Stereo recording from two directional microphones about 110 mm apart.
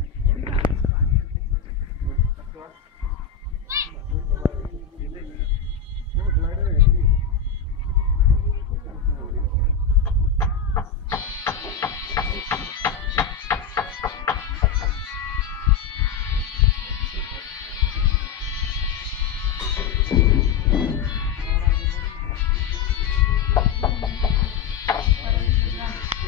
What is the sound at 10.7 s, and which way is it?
Music, 25° left (ahead or behind).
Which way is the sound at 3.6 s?
25° right (ahead or behind).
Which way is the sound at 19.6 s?
25° left (ahead or behind).